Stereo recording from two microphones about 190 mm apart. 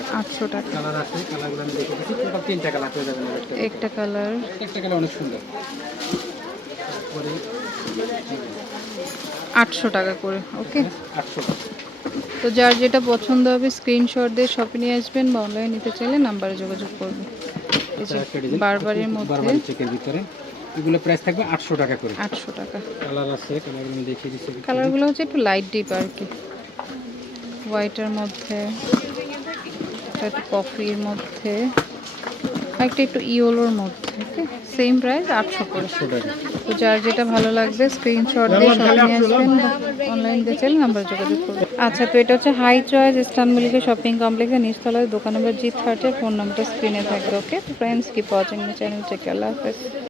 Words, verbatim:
আটশো টাকা। কালার আছে, কালারগুলো আমি দেখে দিচ্ছি। টোটাল তিনটা কালার পেয়ে যাবেন। একটা কালার, একটা কালার অনেক সুন্দর। পরে আটশো টাকা করে। ওকে, আটশো টাকা। তো যার যেটা পছন্দ হবে স্ক্রিনশট দিয়ে শপে নিয়ে আসবেন বা অনলাইনে নিতে চাইলে নাম্বারে যোগাযোগ করবেন। এই যে বারবারের মধ্যে বারবার চেকের ভিতরে এগুলো প্রাইস থাকবে আটশো টাকা করে। আটশো টাকা। কালার আছে, কালারগুলো দেখিয়ে দিচ্ছি। কালারগুলো হচ্ছে একটু লাইট ডিপ আর কি, হোয়াইটের মধ্যে, একটা কফির মধ্যে, একটা একটু ইয়েলোর মধ্যে। ওকে, সেম প্রাইস আটশো করে। তো যার যেটা ভালো লাগবে স্ক্রিনশট দিয়ে শপে নিয়ে আসবেন, অনলাইন দিয়ে চাইলে নাম্বার যোগাযোগ করবেন। আচ্ছা, তো এটা হচ্ছে high choice eastern Mallika shopping কমপ্লেক্সের নিচতলায়, দোকান নম্বর জি থার্টি, ফোন নাম্বারটা স্ক্রিনে থাকবে। Okay friends, keep watching my channel, take care, আল্লাহ হাফেজ।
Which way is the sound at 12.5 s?
5° right (ahead or behind).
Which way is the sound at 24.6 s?
5° left (ahead or behind).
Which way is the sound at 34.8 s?
5° left (ahead or behind).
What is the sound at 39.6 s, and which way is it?
A man's voice, 40° left (ahead or behind).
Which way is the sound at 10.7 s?
15° left (ahead or behind).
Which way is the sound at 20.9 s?
60° left (ahead or behind).